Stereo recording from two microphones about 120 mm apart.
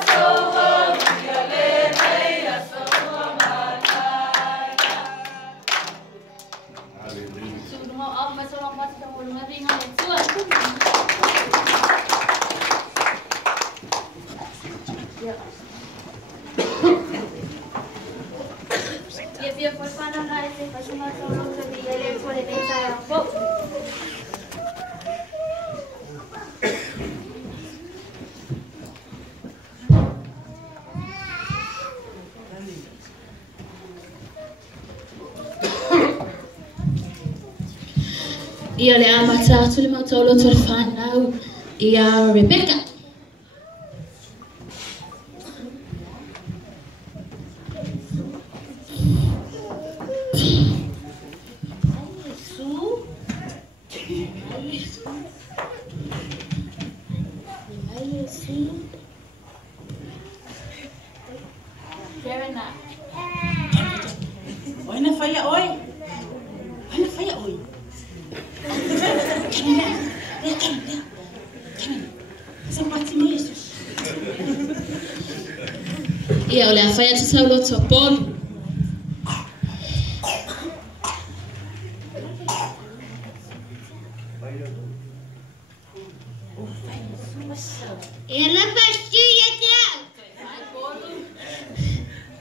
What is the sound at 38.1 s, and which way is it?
A woman's voice, 50° right (ahead or behind).